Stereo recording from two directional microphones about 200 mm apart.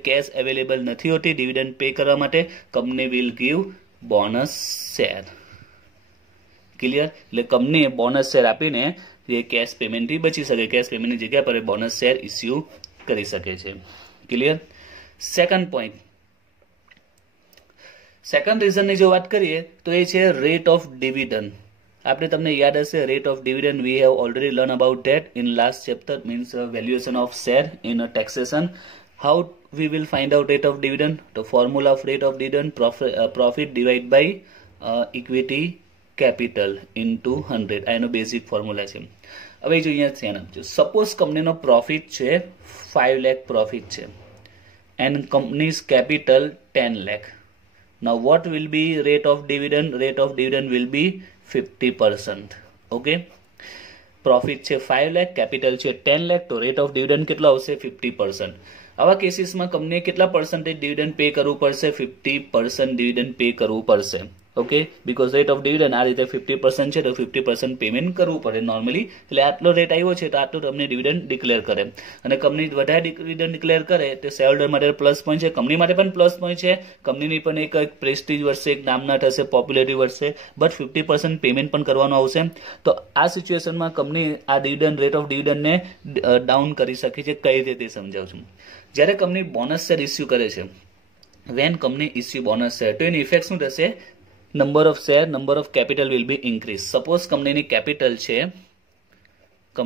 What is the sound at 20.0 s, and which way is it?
A man's voice, 45° right (ahead or behind).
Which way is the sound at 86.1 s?
45° right (ahead or behind).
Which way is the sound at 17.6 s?
45° right (ahead or behind).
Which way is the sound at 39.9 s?
45° right (ahead or behind).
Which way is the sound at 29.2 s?
40° right (ahead or behind).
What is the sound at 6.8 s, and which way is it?
Speech, 40° right (ahead or behind).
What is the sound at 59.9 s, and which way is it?
Speech, 40° right (ahead or behind).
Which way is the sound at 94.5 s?
25° right (ahead or behind).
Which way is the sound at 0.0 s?
45° right (ahead or behind).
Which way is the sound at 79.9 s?
30° right (ahead or behind).